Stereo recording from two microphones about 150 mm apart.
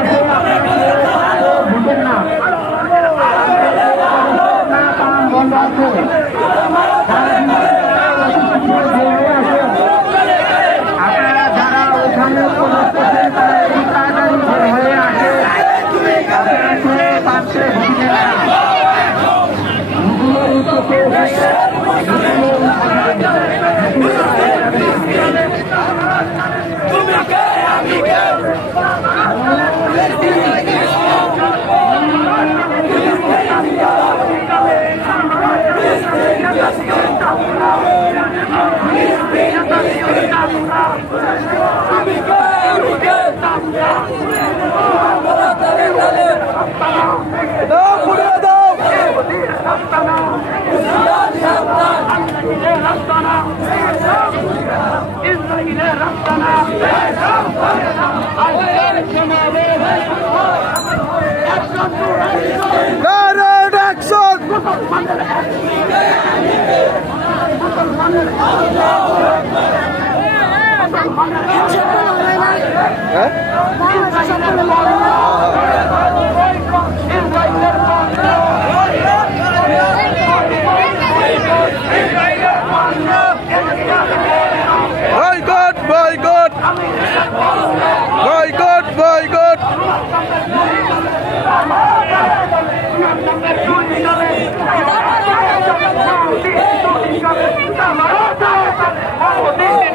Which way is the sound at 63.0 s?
20° right (ahead or behind).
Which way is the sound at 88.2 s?
Centre (ahead or behind).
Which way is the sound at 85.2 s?
Centre (ahead or behind).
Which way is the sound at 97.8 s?
30° left (ahead or behind).